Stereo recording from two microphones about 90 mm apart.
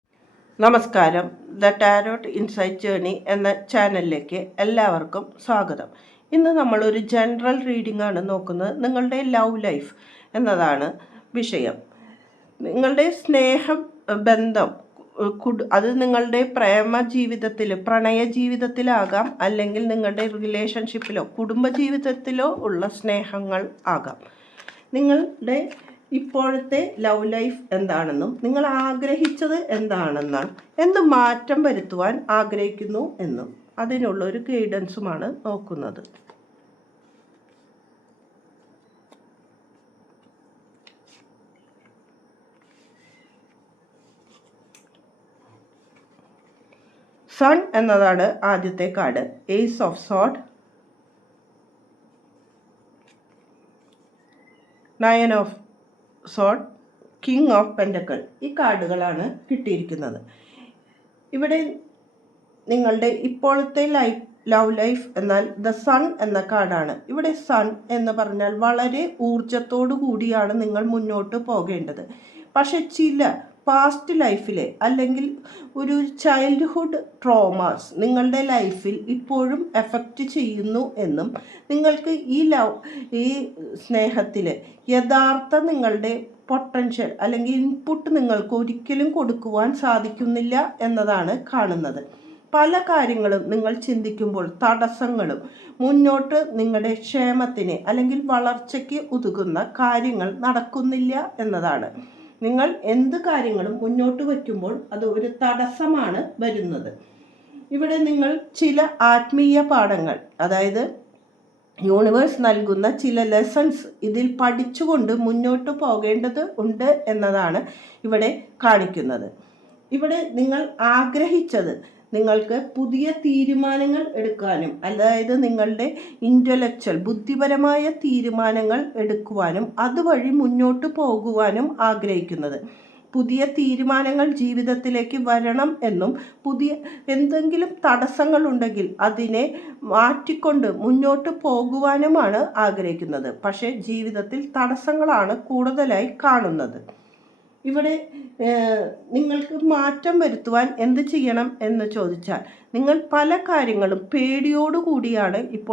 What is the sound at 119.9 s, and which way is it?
A woman's voice, 55° right (ahead or behind).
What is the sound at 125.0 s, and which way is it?
Speech, 40° right (ahead or behind).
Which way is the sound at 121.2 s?
35° right (ahead or behind).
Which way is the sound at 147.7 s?
50° right (ahead or behind).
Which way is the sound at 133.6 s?
30° right (ahead or behind).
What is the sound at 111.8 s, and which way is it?
Speech, 40° right (ahead or behind).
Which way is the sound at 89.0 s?
40° right (ahead or behind).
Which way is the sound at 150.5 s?
20° right (ahead or behind).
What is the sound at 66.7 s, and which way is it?
A woman's voice, 35° right (ahead or behind).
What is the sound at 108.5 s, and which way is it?
A woman's voice, 50° right (ahead or behind).